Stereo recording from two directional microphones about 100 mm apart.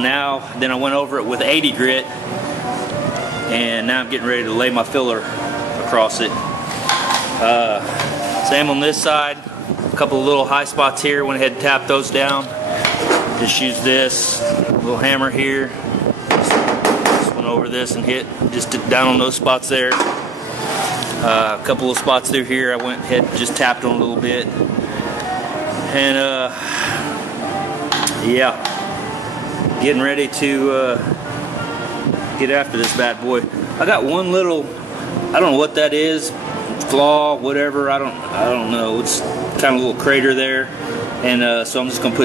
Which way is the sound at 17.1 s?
Centre (ahead or behind).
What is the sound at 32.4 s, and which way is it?
Speech, 20° right (ahead or behind).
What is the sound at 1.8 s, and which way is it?
Speech, 15° left (ahead or behind).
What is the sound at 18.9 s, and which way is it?
Speech, 10° left (ahead or behind).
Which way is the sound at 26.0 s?
15° right (ahead or behind).